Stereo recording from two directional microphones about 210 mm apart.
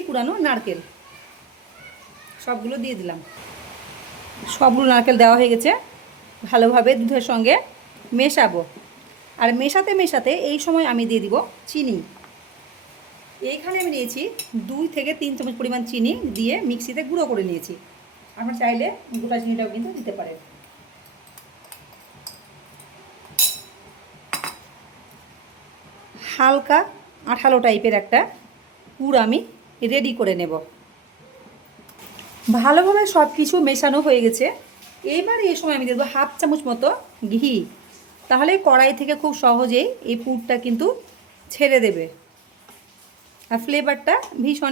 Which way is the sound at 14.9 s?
35° right (ahead or behind).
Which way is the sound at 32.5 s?
15° right (ahead or behind).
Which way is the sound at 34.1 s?
30° right (ahead or behind).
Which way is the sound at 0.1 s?
30° right (ahead or behind).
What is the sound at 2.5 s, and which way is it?
Speech, 55° right (ahead or behind).